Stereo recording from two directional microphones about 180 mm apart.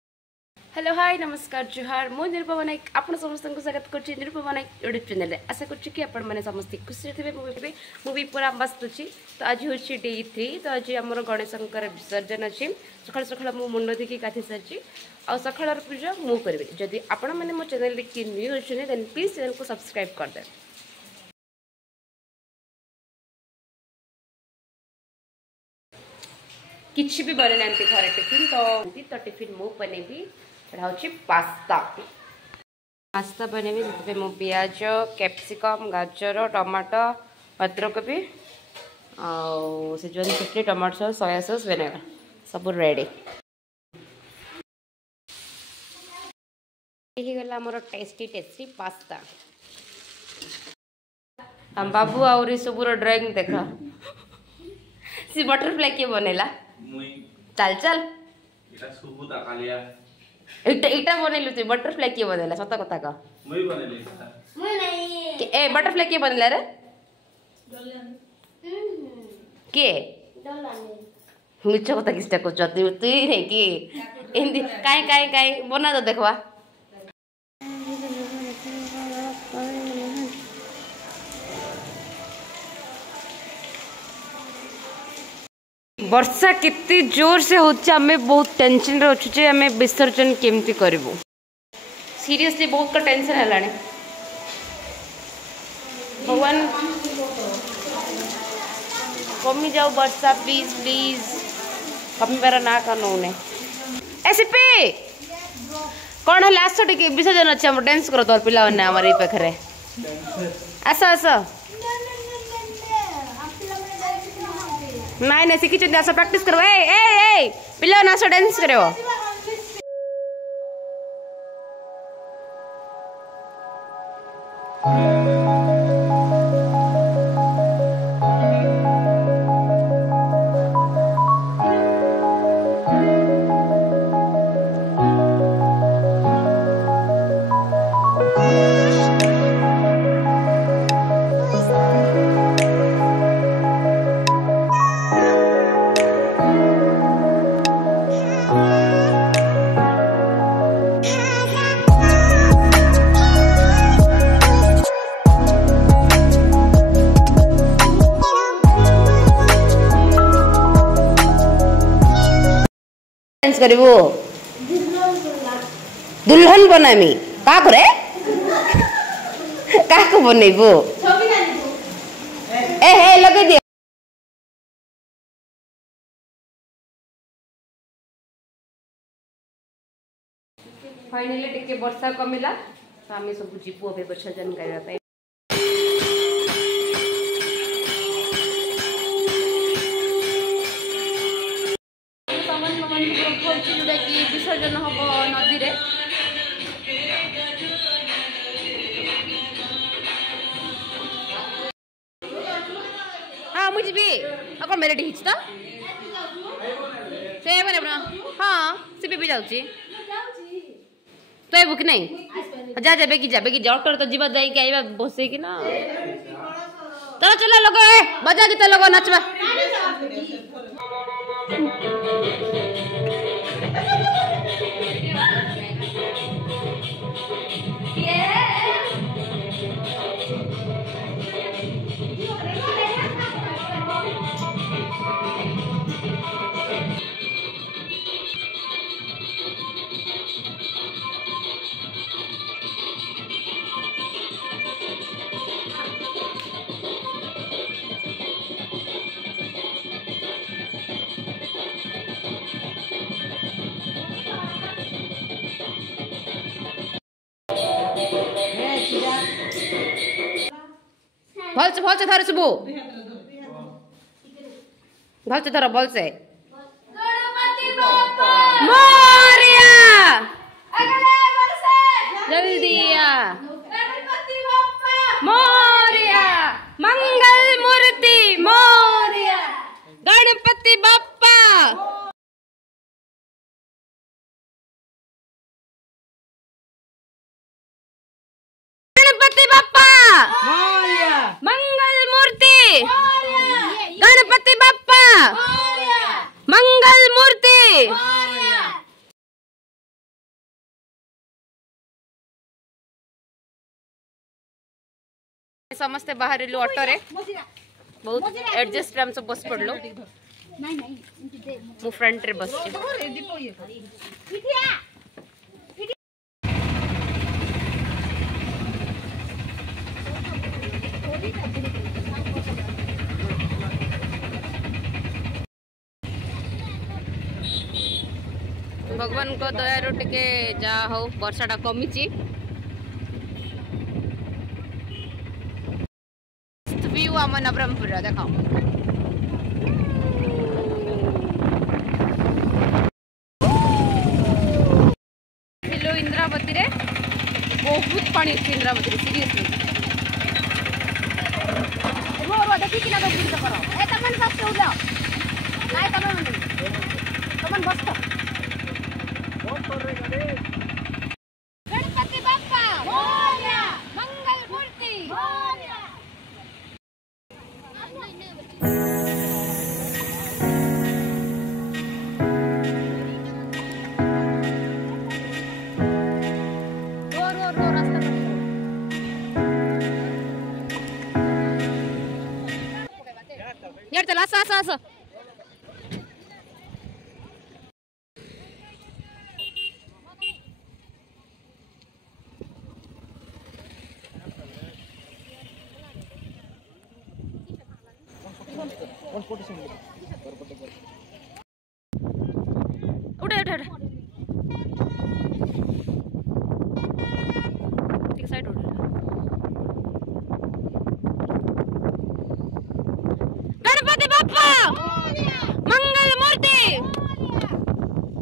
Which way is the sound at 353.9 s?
10° left (ahead or behind).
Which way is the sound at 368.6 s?
Centre (ahead or behind).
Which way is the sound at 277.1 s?
5° left (ahead or behind).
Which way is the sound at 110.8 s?
10° left (ahead or behind).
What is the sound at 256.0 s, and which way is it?
Music, 15° right (ahead or behind).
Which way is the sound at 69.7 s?
5° right (ahead or behind).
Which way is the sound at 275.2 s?
5° right (ahead or behind).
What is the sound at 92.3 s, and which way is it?
Speech, 5° right (ahead or behind).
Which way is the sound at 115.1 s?
15° left (ahead or behind).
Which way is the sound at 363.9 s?
35° right (ahead or behind).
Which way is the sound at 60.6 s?
10° right (ahead or behind).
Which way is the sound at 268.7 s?
5° right (ahead or behind).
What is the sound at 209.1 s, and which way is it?
A woman's voice, 10° right (ahead or behind).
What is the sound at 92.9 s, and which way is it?
Speech, 5° right (ahead or behind).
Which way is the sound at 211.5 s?
20° right (ahead or behind).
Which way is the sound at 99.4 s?
10° right (ahead or behind).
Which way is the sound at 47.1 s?
Centre (ahead or behind).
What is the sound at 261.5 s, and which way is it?
A woman's voice, 25° right (ahead or behind).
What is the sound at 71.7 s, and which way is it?
Speech, 5° right (ahead or behind).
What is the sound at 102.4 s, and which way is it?
Speech, 5° right (ahead or behind).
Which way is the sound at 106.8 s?
20° left (ahead or behind).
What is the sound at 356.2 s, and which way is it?
Vehicle, 5° right (ahead or behind).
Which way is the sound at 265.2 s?
10° right (ahead or behind).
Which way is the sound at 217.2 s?
35° right (ahead or behind).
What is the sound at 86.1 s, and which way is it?
Speech, 10° right (ahead or behind).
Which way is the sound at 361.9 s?
40° right (ahead or behind).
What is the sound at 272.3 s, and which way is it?
A woman's voice, 25° right (ahead or behind).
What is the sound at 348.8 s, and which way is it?
Vehicle, 35° right (ahead or behind).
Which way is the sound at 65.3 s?
5° right (ahead or behind).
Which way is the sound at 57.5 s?
10° right (ahead or behind).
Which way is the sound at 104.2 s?
10° right (ahead or behind).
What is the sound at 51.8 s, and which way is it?
A woman's voice, 5° right (ahead or behind).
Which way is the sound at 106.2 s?
5° left (ahead or behind).